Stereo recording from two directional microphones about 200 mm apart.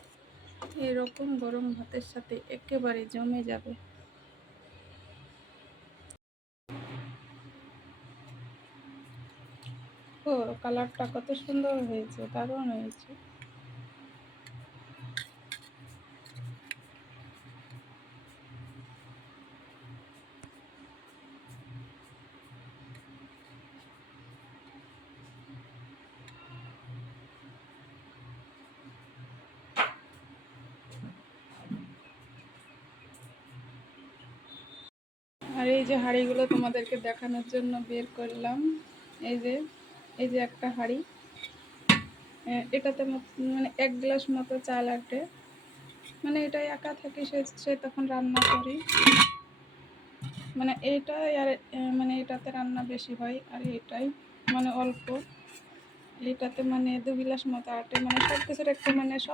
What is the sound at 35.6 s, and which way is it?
A woman's voice, 5° right (ahead or behind).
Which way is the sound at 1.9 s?
65° right (ahead or behind).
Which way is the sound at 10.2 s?
5° right (ahead or behind).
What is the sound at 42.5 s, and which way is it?
Speech, centre (ahead or behind).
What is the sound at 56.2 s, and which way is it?
Speech, centre (ahead or behind).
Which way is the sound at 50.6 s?
Centre (ahead or behind).